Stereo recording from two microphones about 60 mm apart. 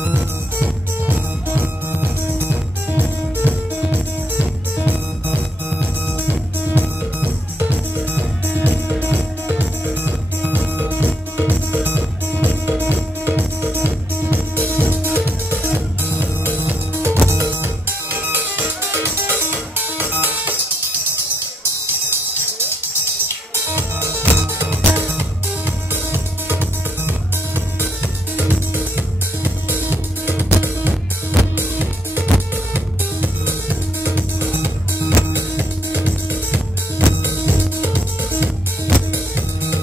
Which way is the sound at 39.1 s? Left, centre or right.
Right.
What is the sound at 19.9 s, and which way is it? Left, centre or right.
Music, right.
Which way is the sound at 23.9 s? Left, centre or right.
Right.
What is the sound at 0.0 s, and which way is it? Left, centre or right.
Music, right.